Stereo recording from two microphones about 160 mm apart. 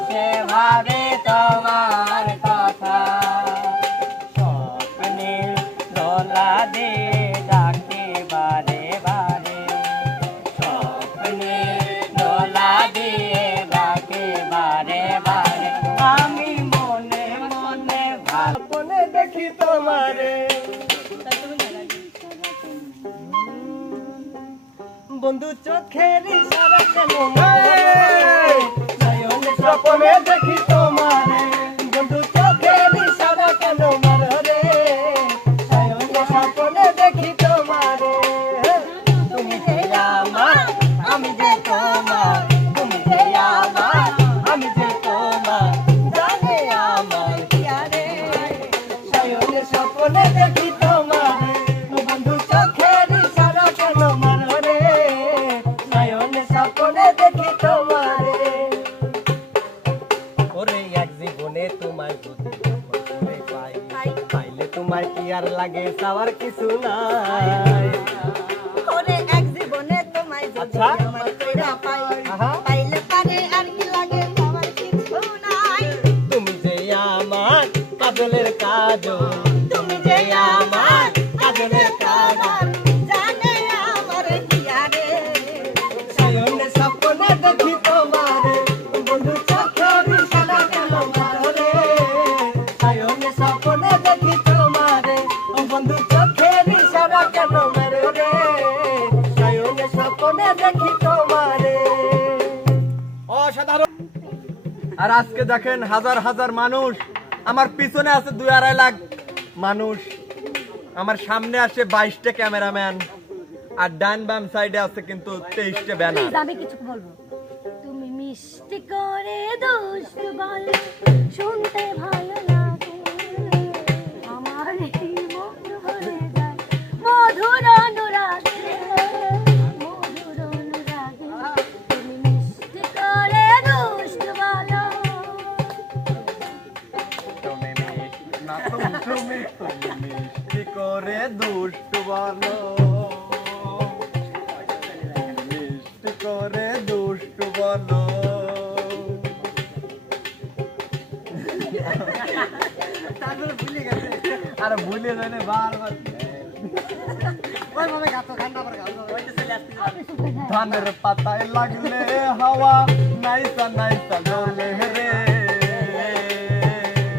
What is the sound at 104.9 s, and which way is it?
A man's voice, 10° left (ahead or behind).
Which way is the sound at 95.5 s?
45° left (ahead or behind).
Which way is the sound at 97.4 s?
15° left (ahead or behind).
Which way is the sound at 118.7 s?
5° left (ahead or behind).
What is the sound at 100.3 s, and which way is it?
Music, 10° left (ahead or behind).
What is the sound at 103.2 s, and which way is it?
Music, 50° right (ahead or behind).